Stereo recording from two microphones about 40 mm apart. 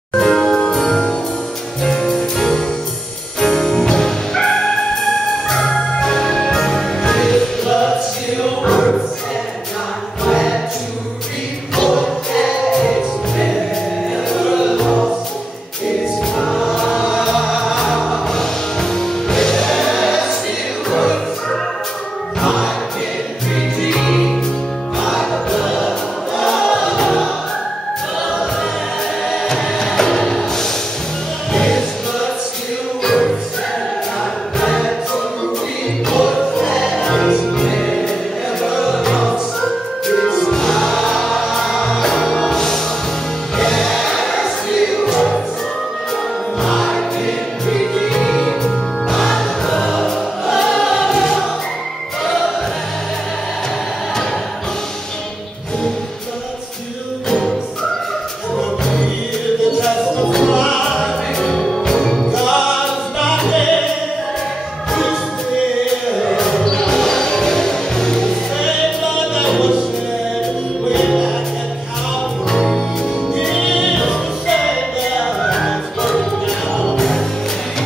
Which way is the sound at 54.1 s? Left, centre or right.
Centre.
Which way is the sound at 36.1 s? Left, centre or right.
Centre.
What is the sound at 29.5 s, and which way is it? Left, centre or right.
Music, centre.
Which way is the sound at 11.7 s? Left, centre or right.
Centre.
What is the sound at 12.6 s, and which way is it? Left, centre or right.
Music, centre.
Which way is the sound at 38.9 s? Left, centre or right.
Centre.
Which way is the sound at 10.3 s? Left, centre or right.
Centre.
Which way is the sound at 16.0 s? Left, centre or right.
Centre.